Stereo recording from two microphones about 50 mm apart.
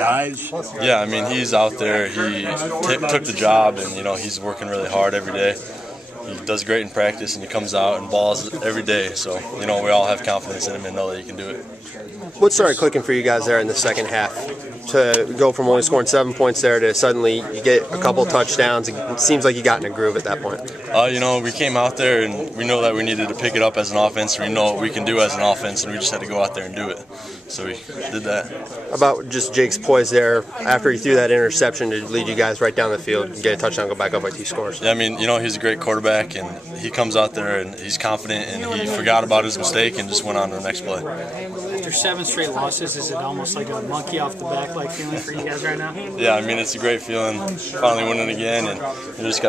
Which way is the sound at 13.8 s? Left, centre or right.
Centre.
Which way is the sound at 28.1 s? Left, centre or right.
Centre.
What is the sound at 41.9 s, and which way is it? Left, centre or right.
Speech, right.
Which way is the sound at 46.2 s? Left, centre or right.
Centre.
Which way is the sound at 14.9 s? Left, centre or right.
Centre.